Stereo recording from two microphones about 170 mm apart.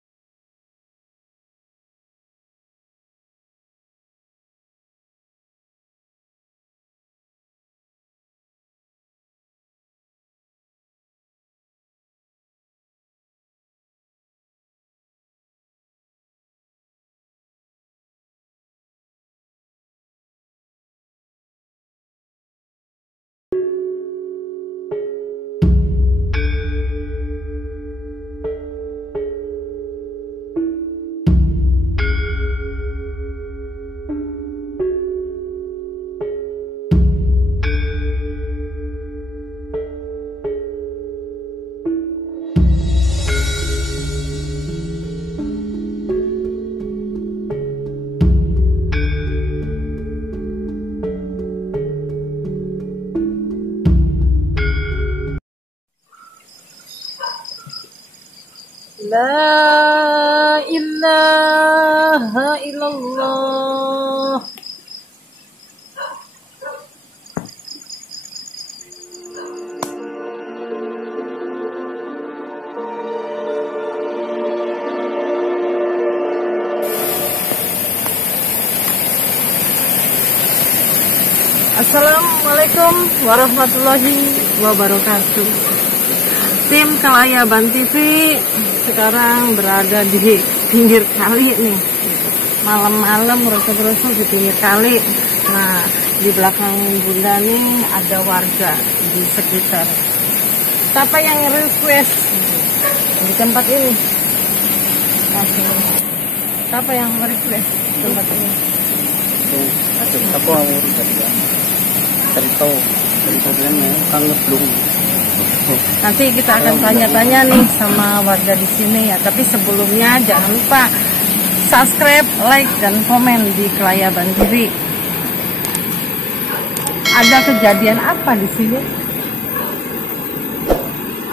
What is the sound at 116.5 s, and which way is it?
Speech, 15° left (ahead or behind).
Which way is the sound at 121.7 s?
Centre (ahead or behind).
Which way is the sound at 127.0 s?
Centre (ahead or behind).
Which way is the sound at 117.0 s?
Centre (ahead or behind).